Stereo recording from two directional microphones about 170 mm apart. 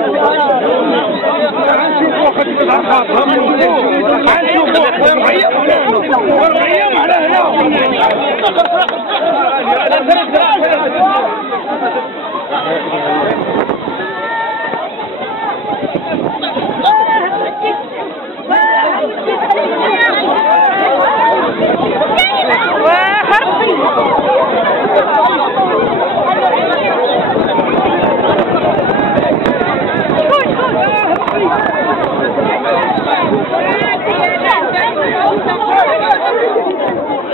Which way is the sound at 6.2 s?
55° right (ahead or behind).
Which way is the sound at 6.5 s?
40° right (ahead or behind).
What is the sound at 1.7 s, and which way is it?
Chatter, 50° right (ahead or behind).